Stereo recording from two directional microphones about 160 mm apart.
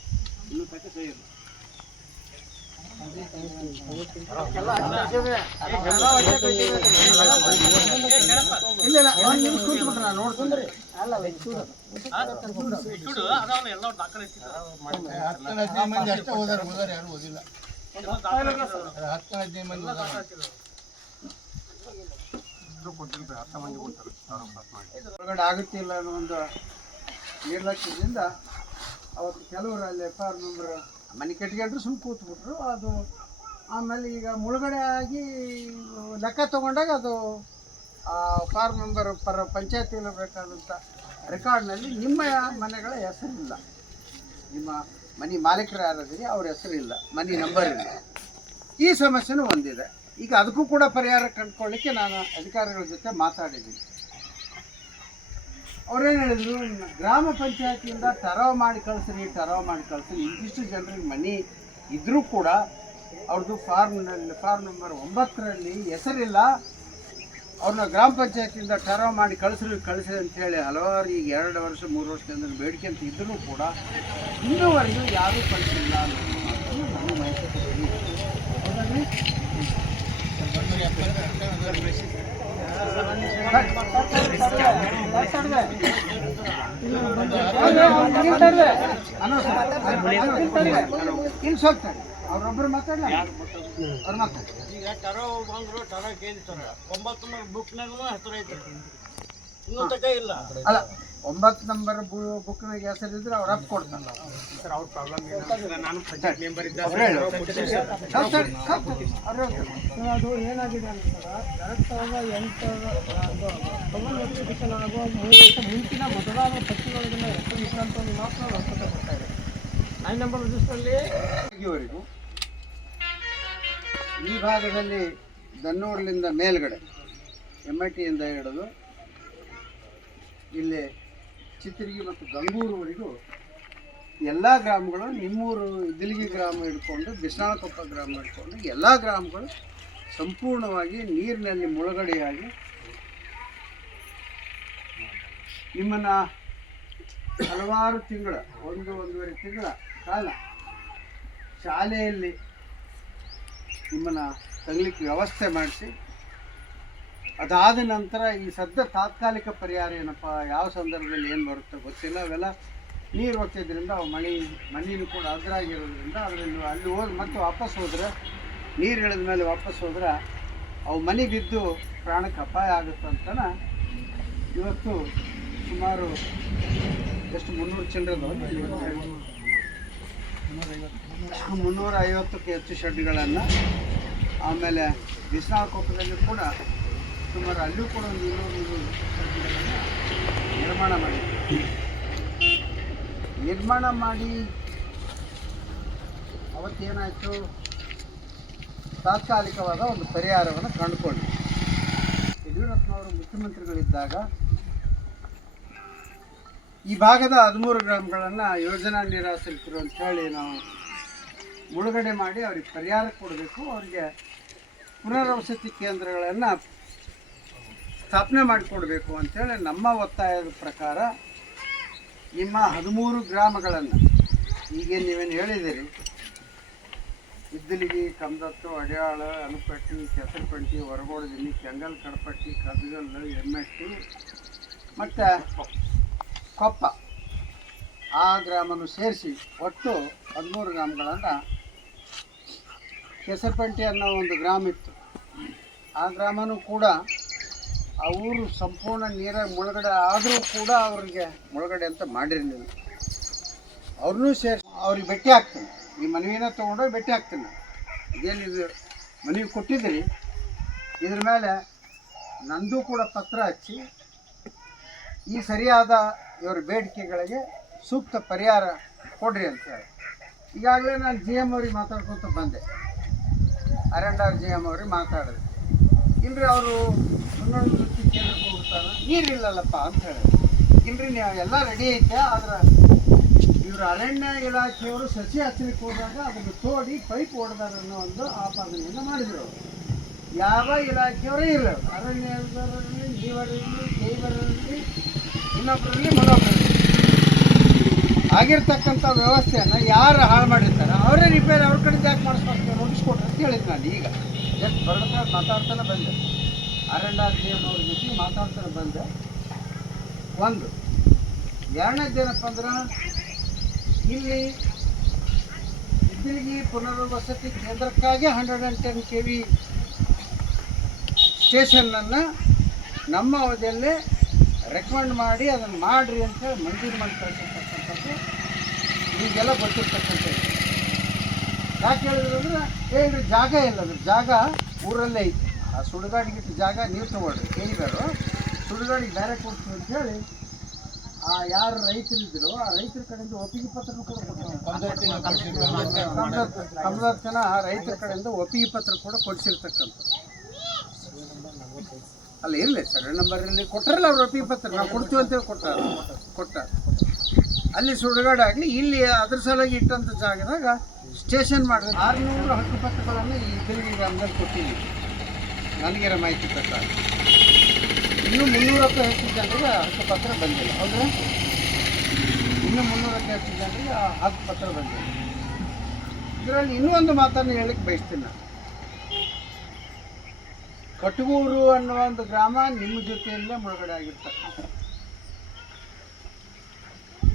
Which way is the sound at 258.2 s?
40° right (ahead or behind).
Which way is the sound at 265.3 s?
5° right (ahead or behind).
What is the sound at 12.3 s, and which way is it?
Speech, 15° left (ahead or behind).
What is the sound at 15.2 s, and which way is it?
Speech, 20° right (ahead or behind).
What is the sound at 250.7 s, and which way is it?
Speech, 10° right (ahead or behind).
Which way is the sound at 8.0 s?
Centre (ahead or behind).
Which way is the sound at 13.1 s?
Centre (ahead or behind).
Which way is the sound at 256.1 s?
35° right (ahead or behind).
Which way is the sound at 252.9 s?
90° right.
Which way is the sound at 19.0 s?
25° right (ahead or behind).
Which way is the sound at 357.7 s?
10° right (ahead or behind).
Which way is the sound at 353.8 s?
10° right (ahead or behind).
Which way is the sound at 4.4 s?
Centre (ahead or behind).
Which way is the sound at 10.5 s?
5° left (ahead or behind).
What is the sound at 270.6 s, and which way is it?
Speech, 10° right (ahead or behind).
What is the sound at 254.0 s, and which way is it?
Speech, 20° right (ahead or behind).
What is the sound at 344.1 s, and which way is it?
Speech, 5° right (ahead or behind).